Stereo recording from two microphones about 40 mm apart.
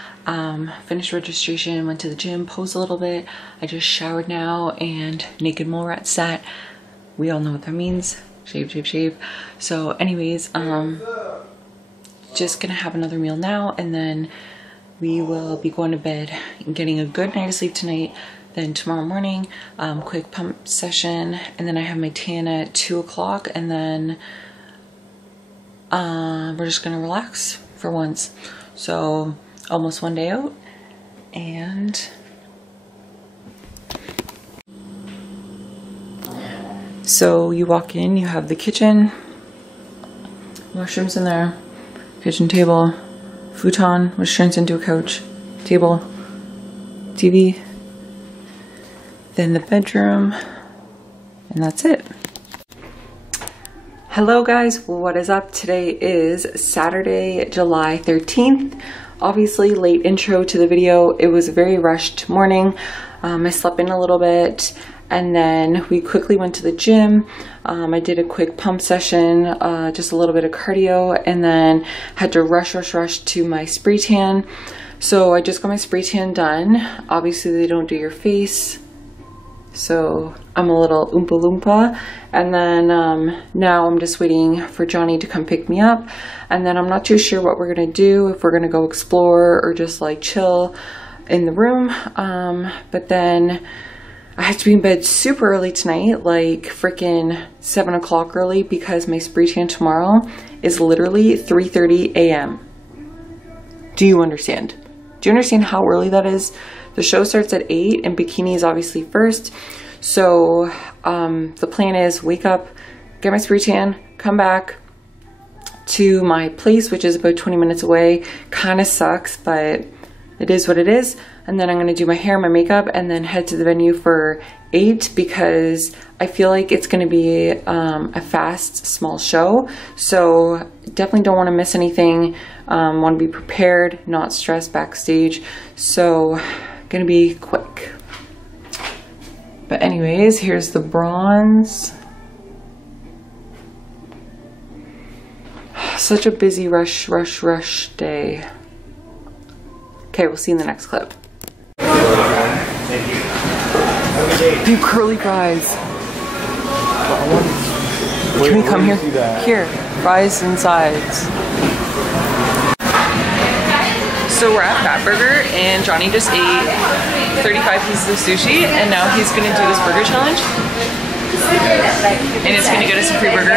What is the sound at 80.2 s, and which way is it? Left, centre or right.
Speech, centre.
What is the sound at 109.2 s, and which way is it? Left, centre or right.
Speech, right.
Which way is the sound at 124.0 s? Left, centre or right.
Centre.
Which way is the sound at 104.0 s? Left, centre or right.
Right.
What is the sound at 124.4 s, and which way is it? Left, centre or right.
Speech, centre.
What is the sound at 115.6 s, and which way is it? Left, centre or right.
Speech, centre.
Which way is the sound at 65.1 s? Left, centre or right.
Centre.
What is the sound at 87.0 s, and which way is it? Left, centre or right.
Speech, centre.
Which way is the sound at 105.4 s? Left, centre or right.
Centre.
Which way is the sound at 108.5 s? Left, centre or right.
Centre.